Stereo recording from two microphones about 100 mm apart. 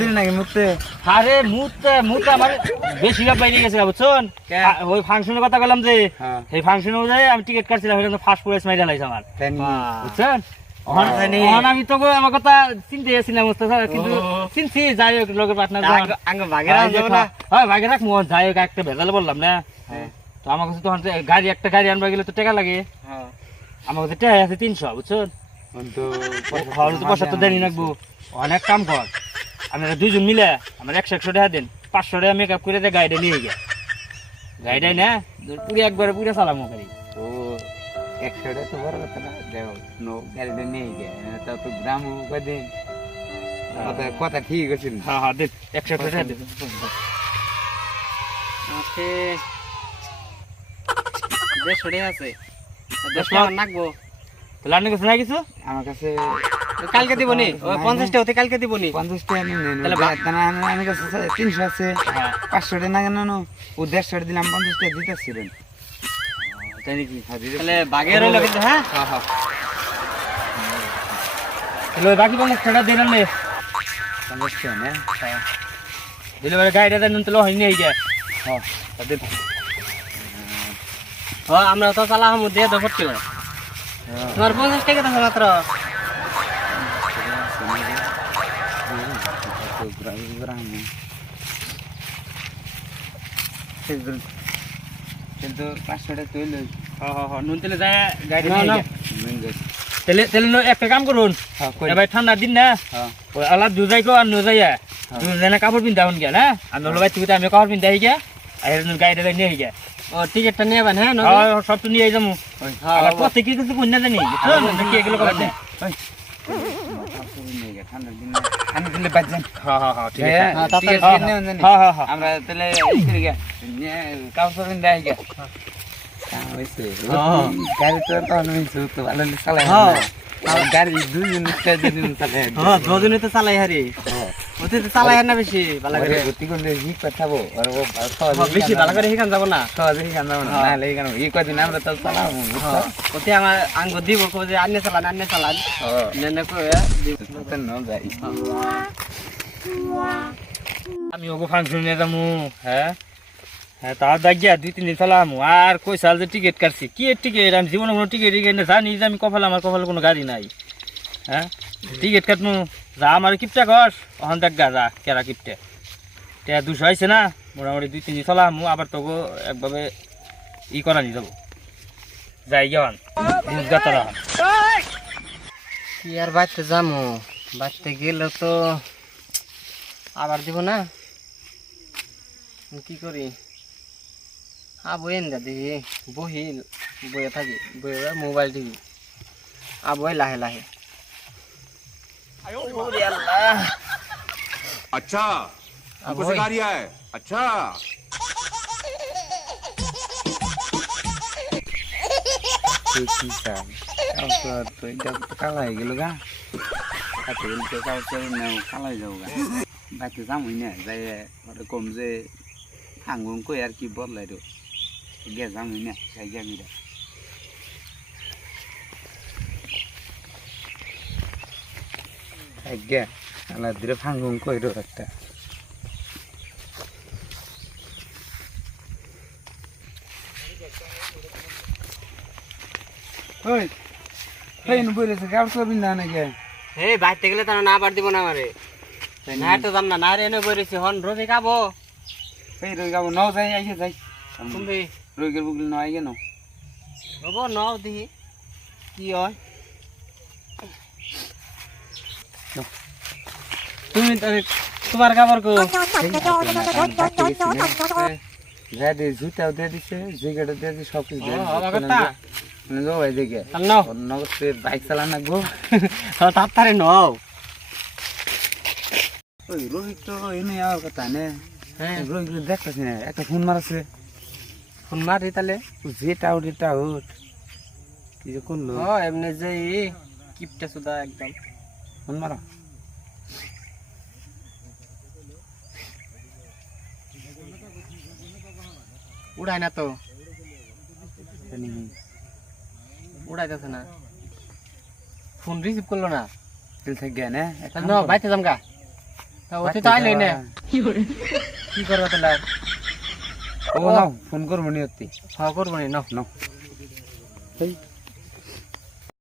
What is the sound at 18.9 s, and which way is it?
Speech, 30° left (ahead or behind).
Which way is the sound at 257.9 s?
Centre (ahead or behind).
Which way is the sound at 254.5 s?
30° right (ahead or behind).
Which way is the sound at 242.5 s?
10° right (ahead or behind).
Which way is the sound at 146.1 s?
15° right (ahead or behind).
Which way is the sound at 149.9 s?
Centre (ahead or behind).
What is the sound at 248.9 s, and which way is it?
Speech, 20° left (ahead or behind).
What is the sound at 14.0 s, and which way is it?
Speech, 5° right (ahead or behind).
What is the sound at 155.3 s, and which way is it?
Speech, 5° left (ahead or behind).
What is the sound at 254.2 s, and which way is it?
Speech, centre (ahead or behind).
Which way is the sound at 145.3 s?
Centre (ahead or behind).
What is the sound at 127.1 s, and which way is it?
Speech, 15° right (ahead or behind).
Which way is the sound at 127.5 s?
Centre (ahead or behind).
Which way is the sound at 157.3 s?
Centre (ahead or behind).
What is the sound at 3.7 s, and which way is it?
Speech, 35° left (ahead or behind).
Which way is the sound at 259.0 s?
25° left (ahead or behind).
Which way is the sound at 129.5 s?
Centre (ahead or behind).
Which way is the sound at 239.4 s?
50° left (ahead or behind).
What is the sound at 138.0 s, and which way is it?
Speech, centre (ahead or behind).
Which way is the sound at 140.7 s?
25° left (ahead or behind).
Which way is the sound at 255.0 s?
5° right (ahead or behind).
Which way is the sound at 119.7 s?
20° left (ahead or behind).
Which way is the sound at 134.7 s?
15° right (ahead or behind).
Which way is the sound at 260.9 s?
Centre (ahead or behind).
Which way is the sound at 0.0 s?
Centre (ahead or behind).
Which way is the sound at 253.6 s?
10° right (ahead or behind).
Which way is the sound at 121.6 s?
15° left (ahead or behind).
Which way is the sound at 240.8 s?
25° left (ahead or behind).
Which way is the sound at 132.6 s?
20° right (ahead or behind).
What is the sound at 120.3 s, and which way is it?
Speech, 5° right (ahead or behind).